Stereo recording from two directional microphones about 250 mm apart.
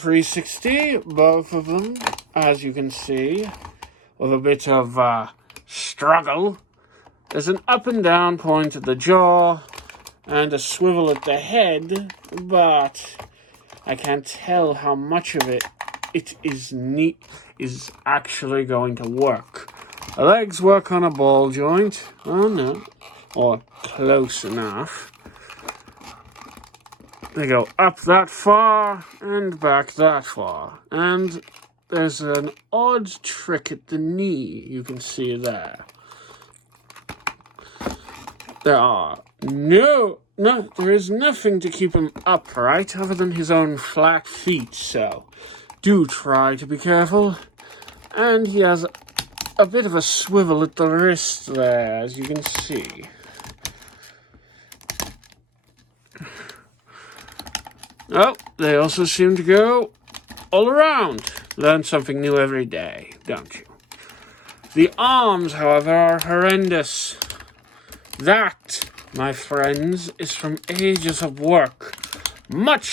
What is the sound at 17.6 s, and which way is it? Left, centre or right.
Speech, centre.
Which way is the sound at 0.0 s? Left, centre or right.
Right.